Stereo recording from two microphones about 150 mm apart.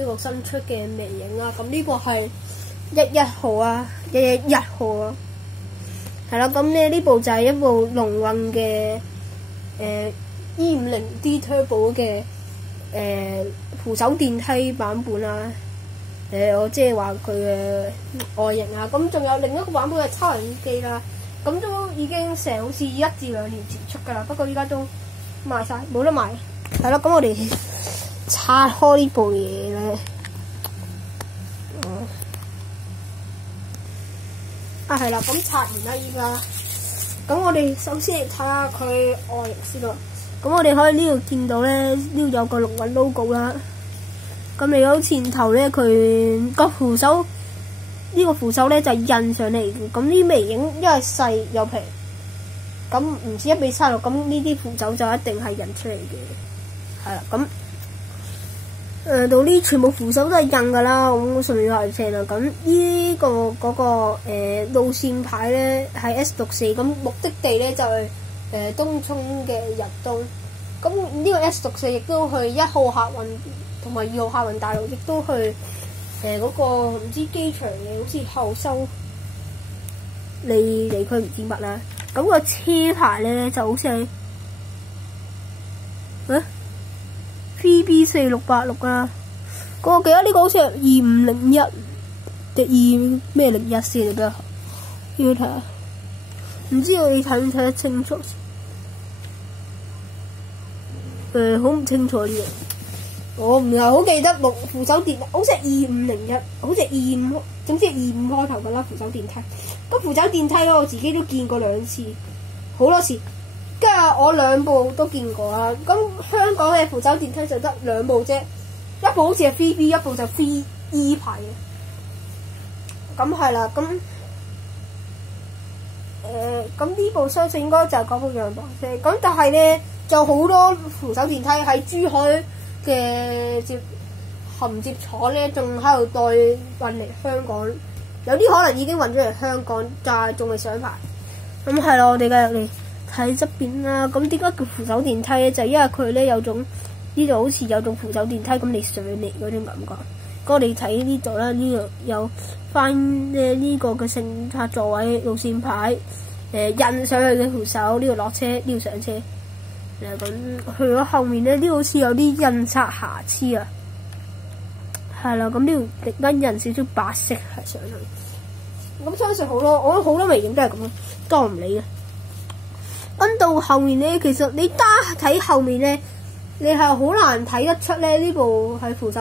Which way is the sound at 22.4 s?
10° left (ahead or behind).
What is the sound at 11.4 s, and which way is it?
A woman's voice, 35° left (ahead or behind).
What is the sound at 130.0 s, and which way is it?
Speech, 25° left (ahead or behind).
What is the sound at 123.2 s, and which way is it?
Speech, 20° left (ahead or behind).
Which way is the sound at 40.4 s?
15° left (ahead or behind).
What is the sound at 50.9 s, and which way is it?
A woman's voice, 20° right (ahead or behind).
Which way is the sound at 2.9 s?
5° left (ahead or behind).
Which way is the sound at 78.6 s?
40° left (ahead or behind).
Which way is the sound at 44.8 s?
15° left (ahead or behind).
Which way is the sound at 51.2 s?
Centre (ahead or behind).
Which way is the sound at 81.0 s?
5° left (ahead or behind).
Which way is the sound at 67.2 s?
35° left (ahead or behind).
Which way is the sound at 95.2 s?
35° left (ahead or behind).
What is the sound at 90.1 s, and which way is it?
A woman's voice, 35° left (ahead or behind).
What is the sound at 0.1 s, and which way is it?
A woman's voice, 30° left (ahead or behind).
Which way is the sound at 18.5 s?
25° left (ahead or behind).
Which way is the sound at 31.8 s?
10° left (ahead or behind).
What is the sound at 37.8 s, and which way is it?
A woman's voice, 15° left (ahead or behind).